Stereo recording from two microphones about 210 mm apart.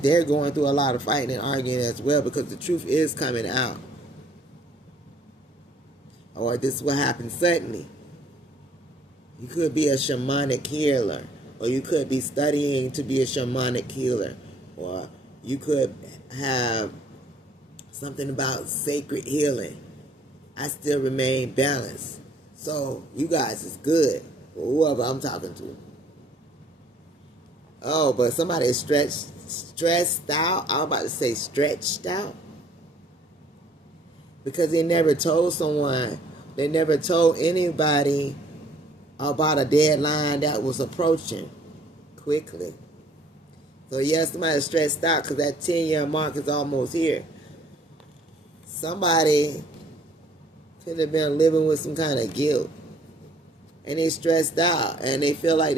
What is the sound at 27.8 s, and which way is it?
Speech, 20° left (ahead or behind).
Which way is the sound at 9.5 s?
25° left (ahead or behind).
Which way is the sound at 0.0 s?
20° left (ahead or behind).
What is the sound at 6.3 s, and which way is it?
Speech, 25° left (ahead or behind).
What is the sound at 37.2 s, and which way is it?
Speech, 20° left (ahead or behind).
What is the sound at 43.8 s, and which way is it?
Speech, 20° left (ahead or behind).